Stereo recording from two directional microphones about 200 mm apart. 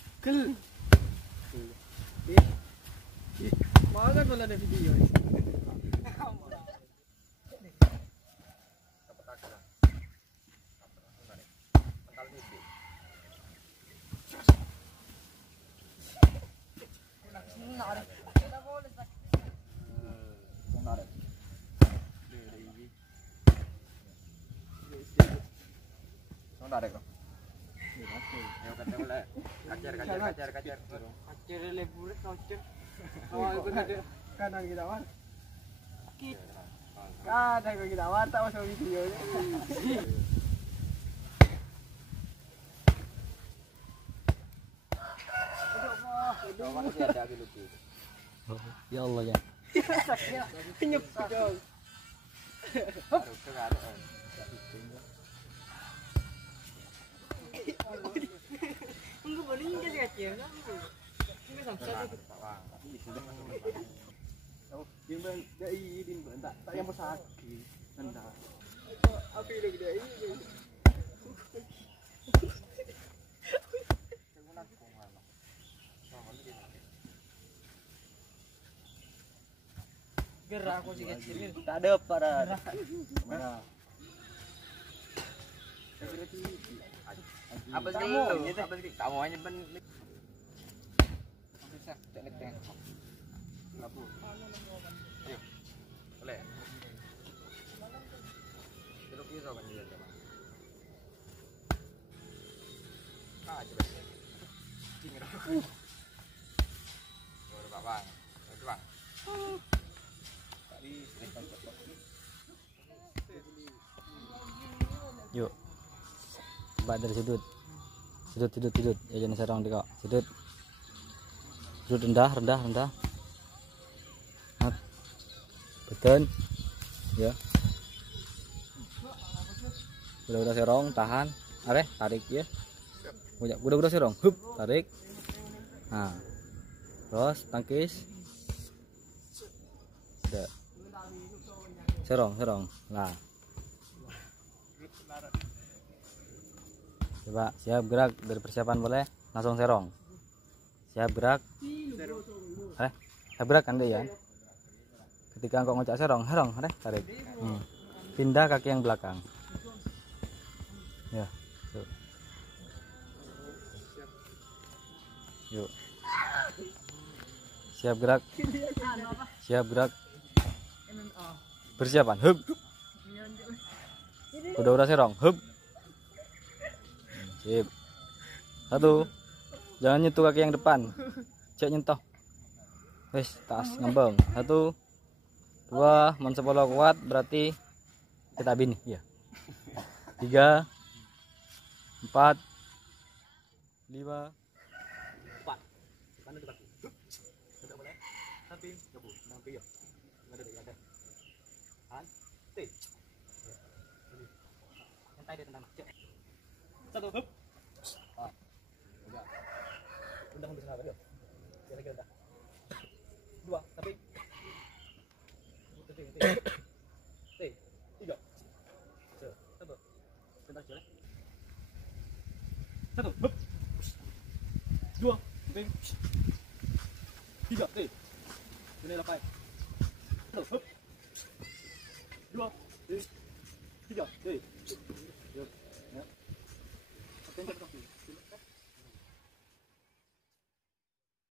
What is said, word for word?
Kel. Mana kalau ada video ini? Tarik kok. Ayo kacar boleh. Kacar kacar kacar kacar. Kacar lebur kacar. Awal itu ada kanan kita wan. Kit. Kanan kita wan tak masuk video ni. Duduk mah. Masih ada lagi lucu. Ya Allah ya. Sakit. Penyup dong. Hop. Enggak boleh ingat kecil kan? Enggak sampai tu. Oh, timbang dari timbang tak tak yang besar lagi. Anda. Apa lagi dari? Jangan aku mana. Jangan lagi. Gerak aku sih kecil. Tak ada para. Mana? Apa sih lu? Apa sih? Kamu aja ben. Bisa cek tengok. Labu. Ayo. Boleh. Terus kita akan lihat coba. Ah, coba. Cingir. Uh. Baru Bang. Baru Bang. Tadi selepas cepat. Yuk. Coba dari sudut. Sudut sudut sudut. Ya jangan serong dikau. Sudut. Sudut rendah rendah rendah. Hap. Betul. Ya. Udah udah serong, tahan. Are, tarik ya. Udah udah udah serong. Hup, tarik. Nah. Terus tangkis. Udah. Serong, serong. Nah. Coba siap gerak dari persiapan boleh langsung serong. Siap gerak. Eh, siap gerak kan dia ya. Ketika engkau ngocak serong, serong, ada tarik. Hmm. Pindah kaki yang belakang. Ya. Yuk. Yuk. Siap gerak. Siap gerak. Persiapan. Hup. Udah udah serong. Hup. Sip. Satu. Jangan nyentuh kaki yang depan. Cek nyentuh. Wes, tas ngembang. Satu. Dua, mensepolo kuat berarti kita bini, ya. Tiga. Empat. Lima. Empat. Mana di kaki? Tidak boleh. Tapi gabung, nampi ya. Ada di ada. Han. T. Santai dia tendang. Cek. Satu hup. Ah. Udah. Udah bisa enggak dia? Kira-kira dah. Dua, tapi T, T. T. Tiga. Satu. Sebentar aja. Satu hup. Dua, bing. Tiga, T. Ini lapai. Satu hup. Dua, T. Tiga, T. Yuk. Ya. Atención,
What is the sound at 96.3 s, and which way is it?
Speech, 5° right (ahead or behind).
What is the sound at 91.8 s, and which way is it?
Speech, 10° right (ahead or behind).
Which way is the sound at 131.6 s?
25° right (ahead or behind).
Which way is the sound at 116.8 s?
10° right (ahead or behind).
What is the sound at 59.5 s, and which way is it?
Speech, 35° right (ahead or behind).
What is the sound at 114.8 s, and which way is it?
Music, 45° left (ahead or behind).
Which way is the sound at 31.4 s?
20° right (ahead or behind).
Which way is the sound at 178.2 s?
5° left (ahead or behind).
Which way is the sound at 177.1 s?
5° left (ahead or behind).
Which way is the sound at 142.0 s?
25° right (ahead or behind).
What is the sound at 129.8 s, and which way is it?
Speech, 25° right (ahead or behind).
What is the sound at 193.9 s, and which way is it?
A man's voice, 5° left (ahead or behind).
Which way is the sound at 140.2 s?
30° left (ahead or behind).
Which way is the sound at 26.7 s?
10° left (ahead or behind).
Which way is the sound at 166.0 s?
15° left (ahead or behind).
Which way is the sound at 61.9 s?
10° right (ahead or behind).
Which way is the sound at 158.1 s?
15° left (ahead or behind).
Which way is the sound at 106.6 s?
15° left (ahead or behind).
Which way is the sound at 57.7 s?
40° right (ahead or behind).